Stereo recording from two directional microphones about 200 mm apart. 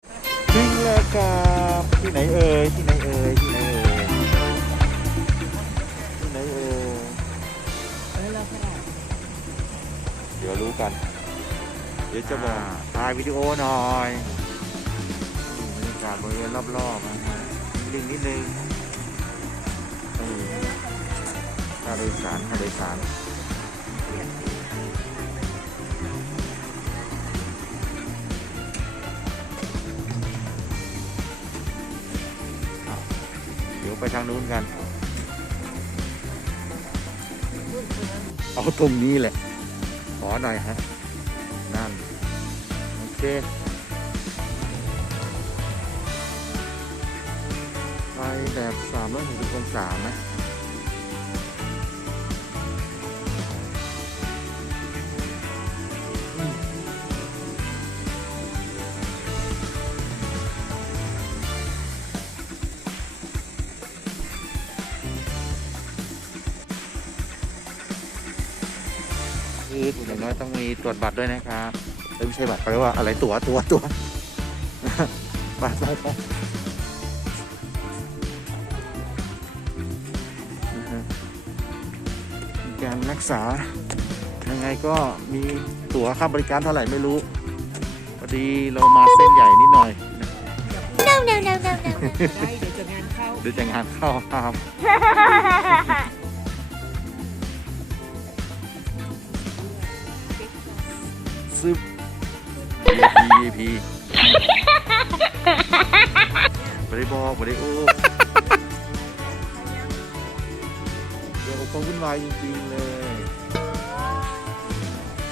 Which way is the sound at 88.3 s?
Centre (ahead or behind).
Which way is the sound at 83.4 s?
5° left (ahead or behind).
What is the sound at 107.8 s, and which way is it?
Music, centre (ahead or behind).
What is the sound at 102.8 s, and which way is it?
Music, centre (ahead or behind).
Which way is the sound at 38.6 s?
5° left (ahead or behind).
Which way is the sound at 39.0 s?
20° left (ahead or behind).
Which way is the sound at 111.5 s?
Centre (ahead or behind).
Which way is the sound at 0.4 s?
Centre (ahead or behind).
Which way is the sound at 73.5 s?
20° left (ahead or behind).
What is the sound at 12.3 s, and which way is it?
Speech, 5° left (ahead or behind).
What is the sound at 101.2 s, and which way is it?
Music, centre (ahead or behind).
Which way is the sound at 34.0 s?
Centre (ahead or behind).